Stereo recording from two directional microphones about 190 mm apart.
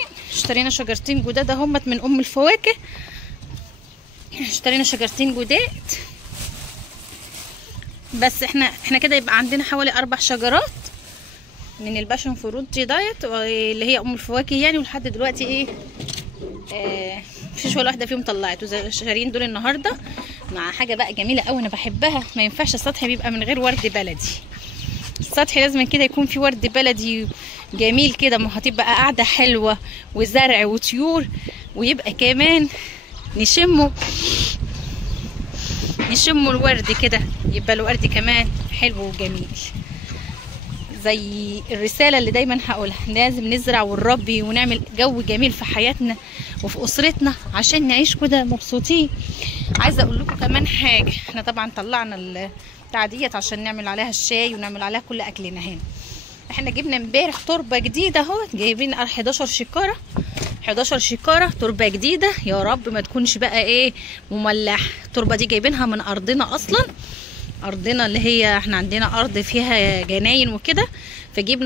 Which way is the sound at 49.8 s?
10° right (ahead or behind).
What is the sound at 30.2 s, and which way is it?
Speech, 5° right (ahead or behind).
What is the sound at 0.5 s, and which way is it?
Speech, 15° right (ahead or behind).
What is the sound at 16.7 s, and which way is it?
Speech, 15° left (ahead or behind).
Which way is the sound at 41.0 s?
5° right (ahead or behind).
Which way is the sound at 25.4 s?
Centre (ahead or behind).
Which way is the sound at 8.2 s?
10° right (ahead or behind).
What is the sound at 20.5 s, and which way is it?
Speech, 10° right (ahead or behind).